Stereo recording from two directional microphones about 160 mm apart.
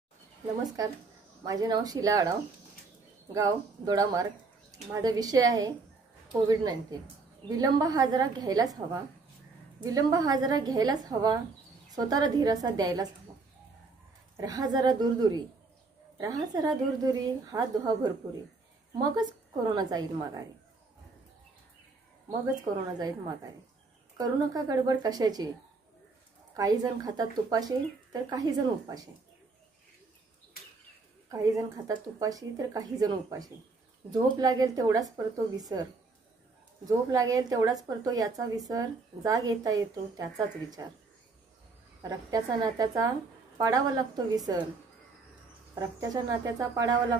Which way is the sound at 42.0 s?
25° right (ahead or behind).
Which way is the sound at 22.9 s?
25° right (ahead or behind).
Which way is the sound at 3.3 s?
25° right (ahead or behind).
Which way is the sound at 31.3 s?
20° right (ahead or behind).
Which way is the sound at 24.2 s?
25° right (ahead or behind).